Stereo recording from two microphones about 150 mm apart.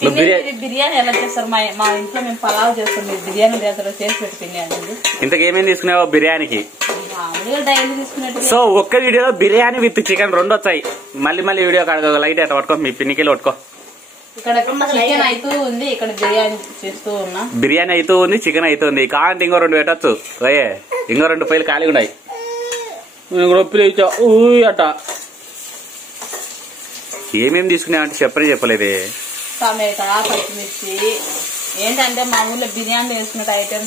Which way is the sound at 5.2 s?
20° right (ahead or behind).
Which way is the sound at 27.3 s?
20° right (ahead or behind).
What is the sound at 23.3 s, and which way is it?
Speech, 35° right (ahead or behind).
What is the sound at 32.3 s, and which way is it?
Sizzle, 25° left (ahead or behind).